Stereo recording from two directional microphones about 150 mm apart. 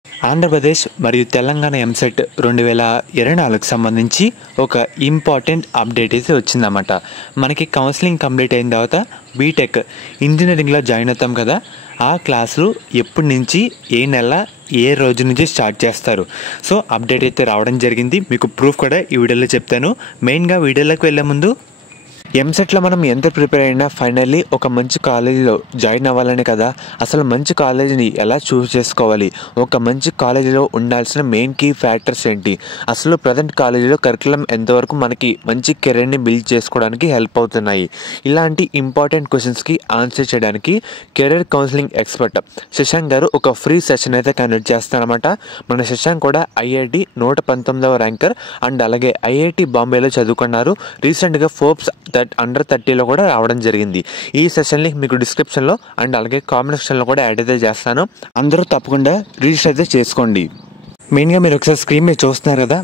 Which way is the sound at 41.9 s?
35° left (ahead or behind).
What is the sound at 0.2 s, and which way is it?
Speech, 50° left (ahead or behind).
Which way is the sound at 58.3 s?
45° left (ahead or behind).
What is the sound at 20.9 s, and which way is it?
Speech, 60° left (ahead or behind).